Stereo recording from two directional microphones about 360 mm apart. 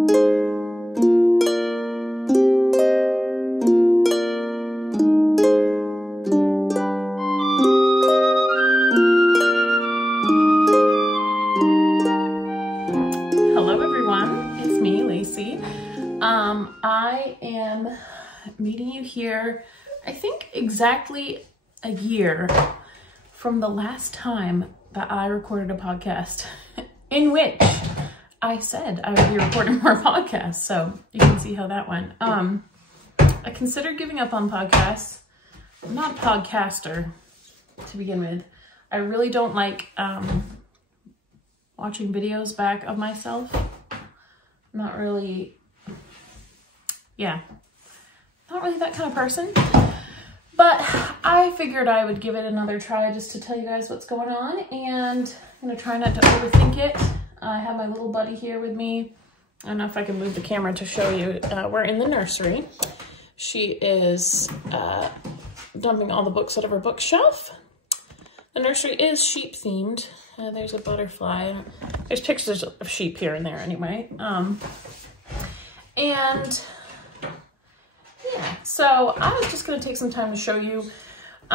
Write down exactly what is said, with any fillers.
Um, I am meeting you here, I think exactly a year from the last time that I recorded a podcast in which I said I would be recording more podcasts. So you can see how that went. Um, I considered giving up on podcasts. I'm not a podcaster to begin with. I really don't like um, watching videos back of myself. Not really... Yeah, not really that kind of person, but I figured I would give it another try just to tell you guys what's going on, and I'm going to try not to overthink it. I have my little buddy here with me. I don't know if I can move the camera to show you. Uh, we're in the nursery. She is uh, dumping all the books out of her bookshelf. The nursery is sheep themed. Uh, there's a butterfly. There's pictures of sheep here and there anyway. Um, and... Yeah, so I was just going to take some time to show you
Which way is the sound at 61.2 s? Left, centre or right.
Centre.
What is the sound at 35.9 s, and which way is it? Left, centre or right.
Speech, centre.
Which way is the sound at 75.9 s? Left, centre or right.
Centre.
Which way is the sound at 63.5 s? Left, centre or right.
Centre.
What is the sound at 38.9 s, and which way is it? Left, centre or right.
Speech, centre.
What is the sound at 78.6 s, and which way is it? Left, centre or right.
Speech, centre.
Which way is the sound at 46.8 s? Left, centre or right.
Centre.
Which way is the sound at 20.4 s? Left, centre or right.
Centre.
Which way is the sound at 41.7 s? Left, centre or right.
Centre.